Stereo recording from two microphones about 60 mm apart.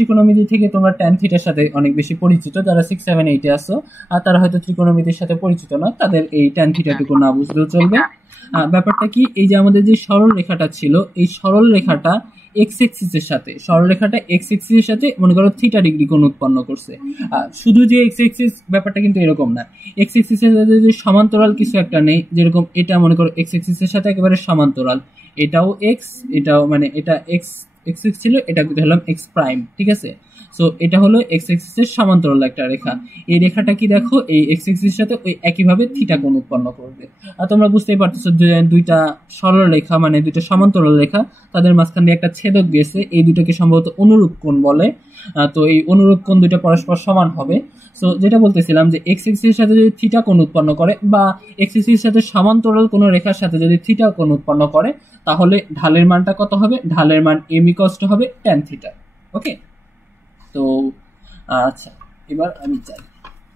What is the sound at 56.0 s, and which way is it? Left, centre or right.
Speech, right.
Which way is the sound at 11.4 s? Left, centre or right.
Right.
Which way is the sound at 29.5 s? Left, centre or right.
Right.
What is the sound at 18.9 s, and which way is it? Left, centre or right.
Speech, right.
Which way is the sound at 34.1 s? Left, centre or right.
Right.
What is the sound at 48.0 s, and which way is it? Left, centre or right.
Speech, right.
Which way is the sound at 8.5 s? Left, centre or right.
Right.